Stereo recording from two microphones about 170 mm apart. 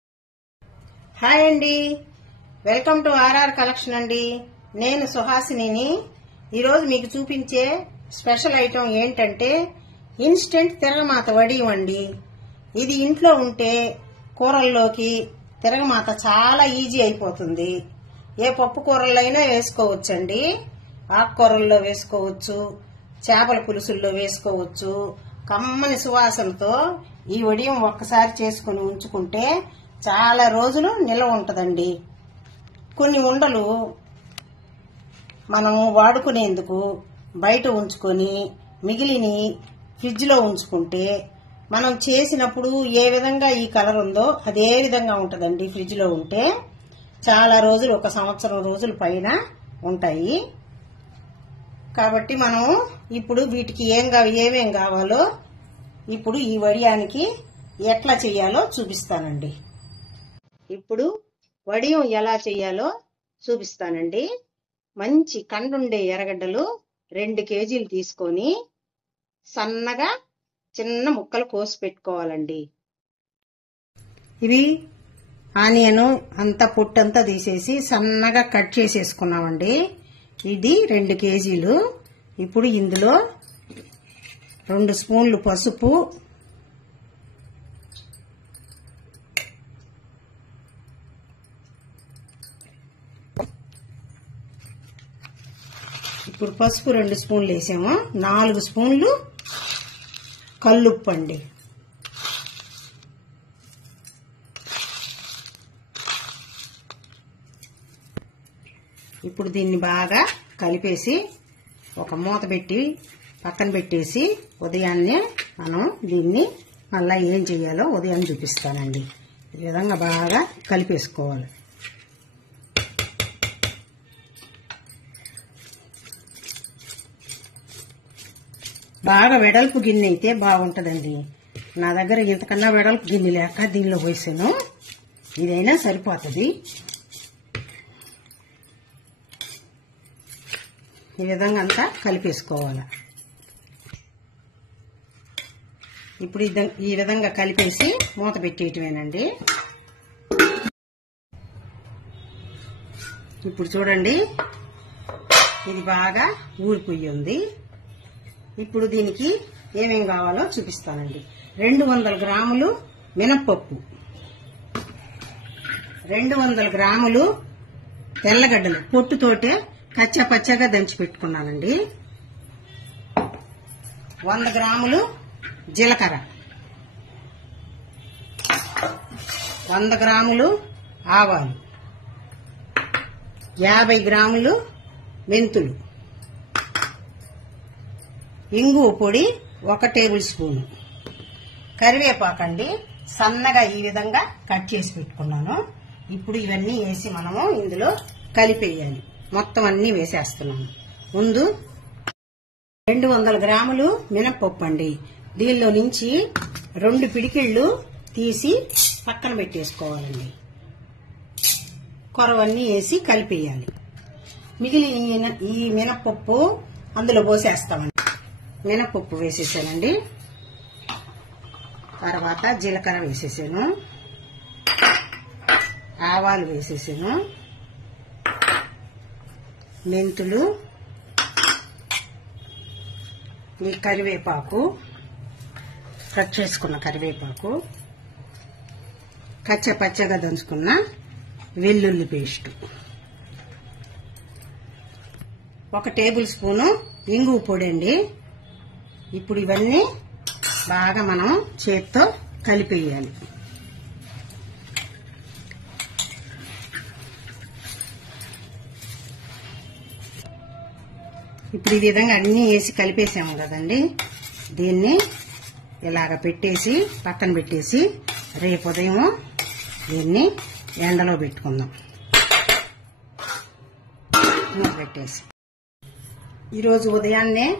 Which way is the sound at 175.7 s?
75° right (ahead or behind).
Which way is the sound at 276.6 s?
65° left (ahead or behind).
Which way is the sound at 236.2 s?
90° right.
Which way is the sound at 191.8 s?
60° right (ahead or behind).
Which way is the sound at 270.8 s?
75° right (ahead or behind).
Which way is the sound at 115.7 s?
90° left.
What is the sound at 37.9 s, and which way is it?
Speech, 30° left (ahead or behind).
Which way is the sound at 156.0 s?
90° right.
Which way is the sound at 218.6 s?
65° right (ahead or behind).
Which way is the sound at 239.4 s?
65° right (ahead or behind).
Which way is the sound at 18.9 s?
60° left (ahead or behind).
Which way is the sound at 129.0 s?
85° left.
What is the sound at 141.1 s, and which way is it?
Speech, 70° left (ahead or behind).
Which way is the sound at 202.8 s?
55° right (ahead or behind).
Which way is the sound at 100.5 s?
55° left (ahead or behind).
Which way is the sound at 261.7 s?
55° right (ahead or behind).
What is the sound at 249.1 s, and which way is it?
A woman's voice, 65° right (ahead or behind).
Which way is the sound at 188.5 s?
55° right (ahead or behind).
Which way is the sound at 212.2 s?
40° right (ahead or behind).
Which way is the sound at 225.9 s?
75° right (ahead or behind).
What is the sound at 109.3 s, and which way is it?
Speech, 60° left (ahead or behind).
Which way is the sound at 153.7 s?
90° right.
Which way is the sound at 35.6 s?
35° left (ahead or behind).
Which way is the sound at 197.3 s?
45° right (ahead or behind).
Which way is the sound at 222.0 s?
90° right.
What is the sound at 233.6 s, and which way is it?
Speech, 65° right (ahead or behind).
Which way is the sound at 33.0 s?
35° left (ahead or behind).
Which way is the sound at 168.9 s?
90° right.